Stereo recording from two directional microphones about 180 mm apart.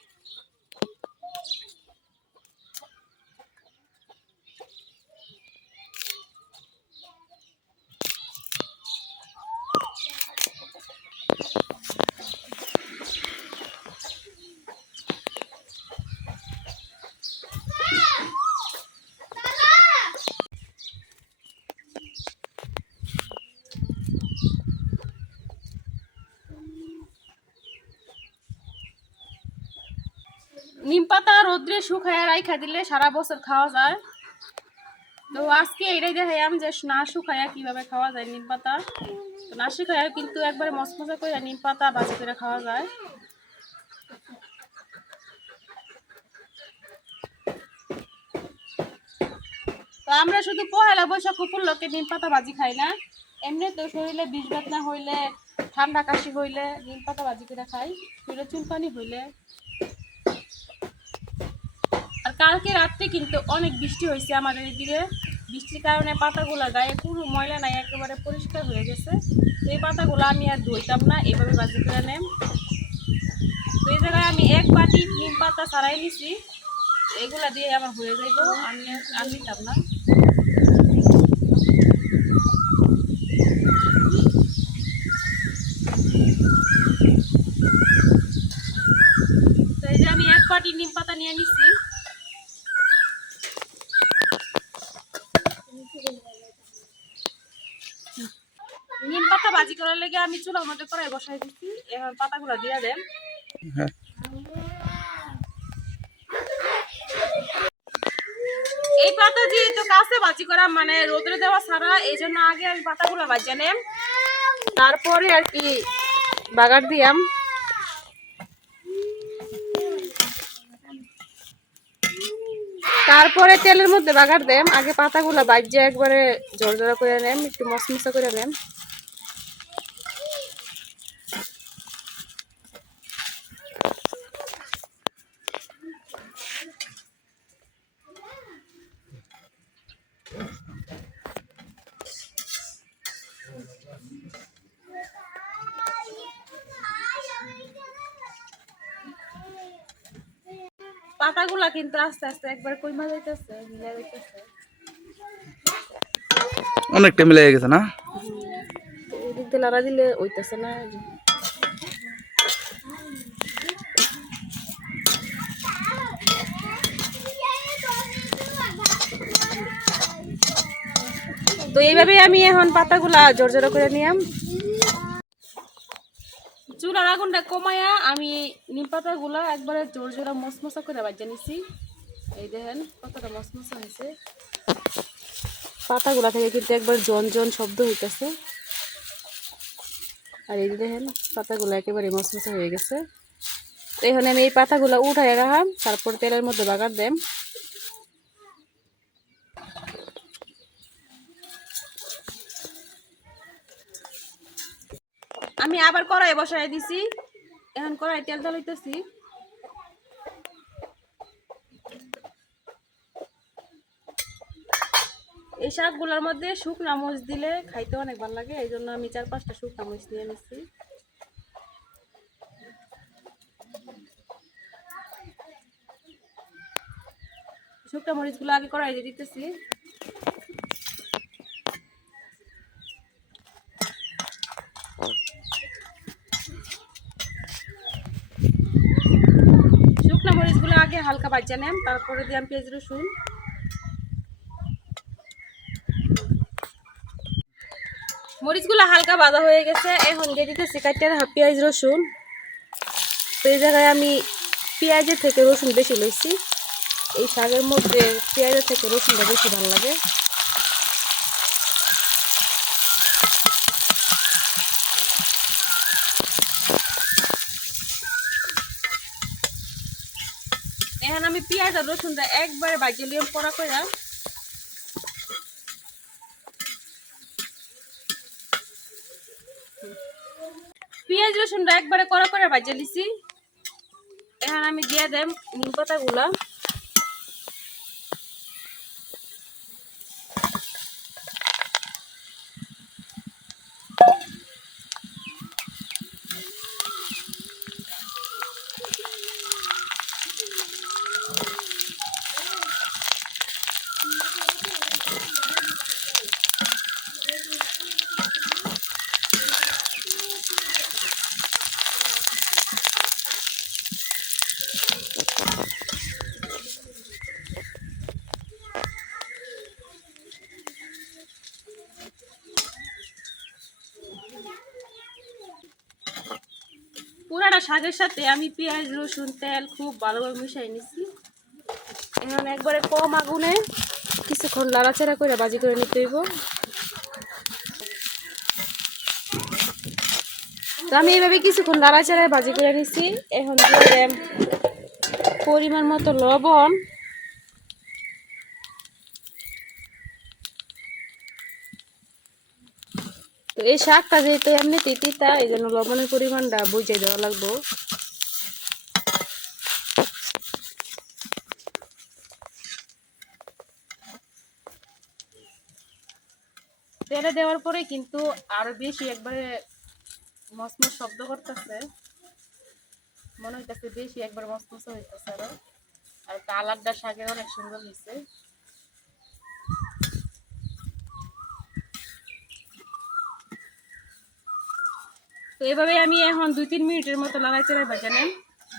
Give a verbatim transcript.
নিম পাতা রোদ্রে শুকায় রাইখা দিলে সারা বছর খাওয়া যায়। তো আজকে এটাই দেখাইলাম যে না শুকায়া কিভাবে খাওয়া যায় নিম পাতা। তো না শুকায়া কিন্তু একবারে মচমচা করে নিম পাতা ভাজি করে খাওয়া যায়। তো আমরা শুধু পহেলা বৈশাখ উপলক্ষে নিম পাতা ভাজি খাই না, এমনি তো শরীরে বিষ বেদনা হইলে, ঠান্ডা কাশি হইলে নিম পাতা ভাজি করে খাই, শরীরে চুলকানি হইলে। আর কালকে রাত্রে কিন্তু অনেক বৃষ্টি হয়েছে আমাদের এদিকে। বৃষ্টির কারণে পাতাগুলো গায়ে পুরো ময়লা নাই, একেবারে পরিষ্কার হয়ে গেছে। তো এই পাতাগুলো আমি আর ধুইতাম না, এইভাবে ভাজি করে নেম। তো এই জায়গায় আমি এক বাটি নিম পাতা ছাড়াই নিছি, এগুলা দিয়ে আমার হয়ে যাইব, আমি আর নিতাম না। তো এই যে আমি এক বাটি নিম পাতা নিয়ে নিছি। নিম পাতা ভাজি করার লেগে আমি চুলার মধ্যে কড়াই বসাই দিচ্ছি, এখন পাতাগুলো দিয়ে দেন। এই পাতা দিয়ে তো কাছে ভাজি করা মানে রোদে দেওয়া ছাড়া, এই জন্য আগে আমি পাতাগুলো ভাজা নেম, তারপরে আর কি বাগার দিয়াম। তারপরে তেলের মধ্যে বাগার দেম। আগে পাতাগুলো ভাজা একবারে ঝরঝরা করে নেম, একটু মশমশা করে নেম। পাতাগুলা কিন্তু আস্তে আস্তে একবার কইমা যাইতেছে, মিলা যাইতেছে, অনেকটা মিলে গেছে না। এদিক দিয়ে লাড়া দিলে হইতেছে না। তো এইভাবে আমি এখন পাতাগুলা জোরজোর করে নিলাম। চুলার আগুনটা কমায়া আমি নিম পাতাগুলো একবারে জোর জোরা মশমশা করে বাজা নিছি। এই দেখেন কতটা মশমশা হয়েছে, পাতাগুলা থেকে কিন্তু একবার জন জন শব্দ হইতেছে। আর এই দেখেন পাতাগুলো একেবারে মশমশা হয়ে গেছে। তো এখন আমি এই পাতাগুলো উঠাই রাখাম, তারপর তেলের মধ্যে বাগার দেম। আমি আবার কড়াই বসাই দিছি, এখন কড়াই তেল ঢালাইতেছি। এই শাকগুলোর মধ্যে শুকনা মরিচ দিলে খাইতে অনেক ভালো লাগে, এই জন্য আমি চার পাঁচটা শুকনা মরিচ নিয়ে নিচ্ছি। শুকনা মরিচগুলো আগে কড়াই দিয়ে দিতেছি। শুকনা মরিচগুলো আগে হালকা ভাজা নেন, তারপরে দিলাম পেঁয়াজ রসুন। মরিচগুলো হালকা ভাজা হয়ে গেছে, এখন দিয়ে দিতেছি কাটতে রাখা পেঁয়াজ রসুন। তো এই জায়গায় আমি পেঁয়াজের থেকে রসুন বেশি লইছি, এই শাকের মধ্যে পেঁয়াজের থেকে রসুনটা বেশি ভালো লাগে। এখন আমি পেঁয়াজ আর রসুনটা একবারে ভাজিয়ে লিয়ে পড়া করে পেঁয়াজ রসুনটা একবারে কড়া করে ভাজিয়ে লিছি। এখন আমি দিয়ে দেব নিম পাতা গুলা। পুরাটা শাকের সাথে আমি পেঁয়াজ রসুন তেল খুব ভালোভাবে মিশাই নিছি। এখন একবারে কম আগুনে কিছুক্ষণ লাড়াচাড়া করে ভাজি করে নিতে হইব। তো আমি এইভাবে কিছুক্ষণ লাড়াচাড়ায় ভাজি করে নিছি। এখন দিয়ে পরিমাণ মতো লবণ, তো এই শাকটা যেহেতু এমনি তিতা, এই জন্য লবণের পরিমাণটা বুঝে দেওয়া লাগবে। তেলে দেওয়ার পরে কিন্তু আরো বেশি একবারে মসমস শব্দ করতেছে, মনে হইতেছে বেশি একবার মসমস হইতেছে আরো। আর কালারটা শাকের অনেক সুন্দর হয়েছে। তো এভাবে আমি এখন দুই তিন মিনিটের মতো লাড়াচাড়ায় ভাজা নেন।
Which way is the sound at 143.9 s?
20° left (ahead or behind).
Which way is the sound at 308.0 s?
5° left (ahead or behind).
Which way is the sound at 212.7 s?
40° left (ahead or behind).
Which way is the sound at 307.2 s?
15° left (ahead or behind).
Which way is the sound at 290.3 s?
20° left (ahead or behind).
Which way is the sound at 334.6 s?
25° right (ahead or behind).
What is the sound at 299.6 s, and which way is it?
Water, 20° left (ahead or behind).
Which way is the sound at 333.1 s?
15° right (ahead or behind).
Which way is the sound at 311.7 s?
10° left (ahead or behind).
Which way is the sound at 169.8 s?
10° left (ahead or behind).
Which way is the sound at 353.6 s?
20° right (ahead or behind).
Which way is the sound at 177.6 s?
Centre (ahead or behind).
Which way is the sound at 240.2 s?
Centre (ahead or behind).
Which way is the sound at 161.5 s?
25° left (ahead or behind).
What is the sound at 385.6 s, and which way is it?
Speech, 5° left (ahead or behind).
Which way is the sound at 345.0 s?
35° right (ahead or behind).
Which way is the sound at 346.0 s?
25° right (ahead or behind).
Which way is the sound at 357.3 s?
10° left (ahead or behind).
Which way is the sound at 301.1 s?
20° left (ahead or behind).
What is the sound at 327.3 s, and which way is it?
A woman's voice, centre (ahead or behind).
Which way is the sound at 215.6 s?
5° right (ahead or behind).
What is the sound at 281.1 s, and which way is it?
A woman's voice, centre (ahead or behind).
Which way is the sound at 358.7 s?
5° left (ahead or behind).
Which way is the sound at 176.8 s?
Centre (ahead or behind).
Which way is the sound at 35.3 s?
Centre (ahead or behind).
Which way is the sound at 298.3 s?
10° left (ahead or behind).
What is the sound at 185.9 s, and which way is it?
Speech, 25° right (ahead or behind).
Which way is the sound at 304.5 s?
5° left (ahead or behind).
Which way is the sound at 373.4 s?
5° left (ahead or behind).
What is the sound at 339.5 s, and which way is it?
Tearing, 20° left (ahead or behind).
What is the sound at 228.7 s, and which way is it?
Speech, 5° right (ahead or behind).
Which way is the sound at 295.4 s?
Centre (ahead or behind).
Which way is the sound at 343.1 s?
25° right (ahead or behind).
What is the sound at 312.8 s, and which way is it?
Crushing, 10° left (ahead or behind).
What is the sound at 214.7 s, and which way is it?
Clink, 10° right (ahead or behind).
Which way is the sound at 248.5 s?
Centre (ahead or behind).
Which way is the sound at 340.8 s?
15° right (ahead or behind).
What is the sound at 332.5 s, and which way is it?
A woman's voice, centre (ahead or behind).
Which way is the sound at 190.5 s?
20° right (ahead or behind).